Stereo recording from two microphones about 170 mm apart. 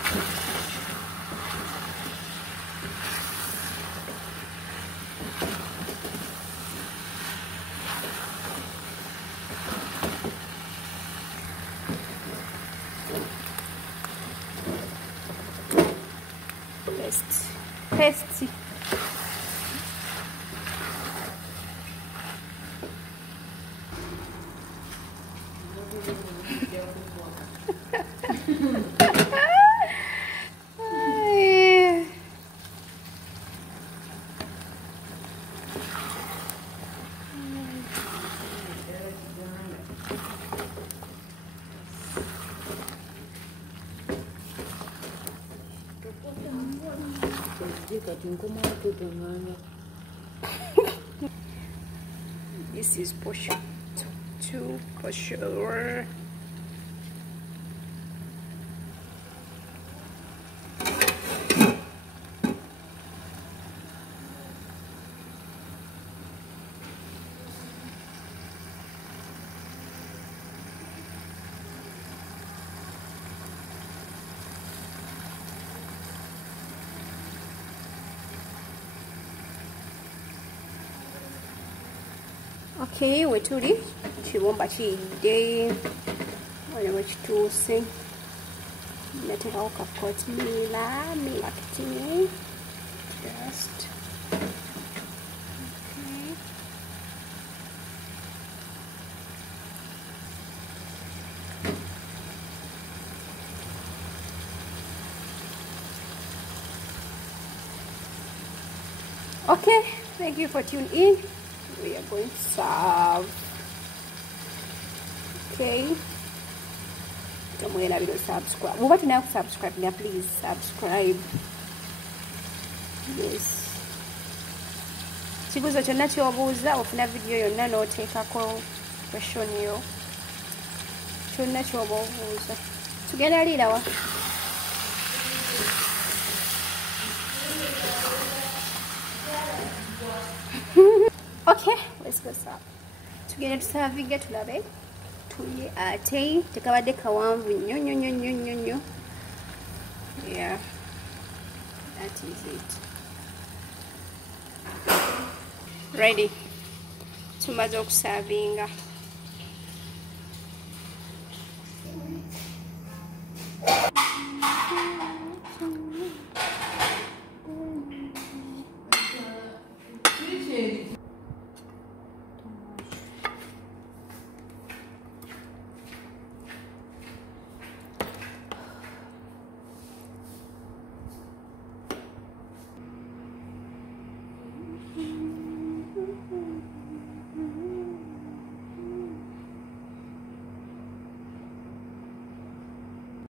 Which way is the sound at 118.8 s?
15° left (ahead or behind).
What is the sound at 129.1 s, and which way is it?
Speech, 5° left (ahead or behind).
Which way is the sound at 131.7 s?
10° left (ahead or behind).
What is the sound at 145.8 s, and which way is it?
Speech, 5° left (ahead or behind).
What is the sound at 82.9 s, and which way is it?
Speech, 20° left (ahead or behind).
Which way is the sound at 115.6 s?
20° left (ahead or behind).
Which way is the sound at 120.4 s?
20° left (ahead or behind).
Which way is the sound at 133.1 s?
15° left (ahead or behind).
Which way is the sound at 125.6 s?
5° left (ahead or behind).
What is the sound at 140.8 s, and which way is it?
Speech, 5° left (ahead or behind).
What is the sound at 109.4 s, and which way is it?
Speech, 15° left (ahead or behind).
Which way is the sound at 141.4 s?
20° left (ahead or behind).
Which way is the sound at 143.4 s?
5° left (ahead or behind).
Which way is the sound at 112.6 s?
10° left (ahead or behind).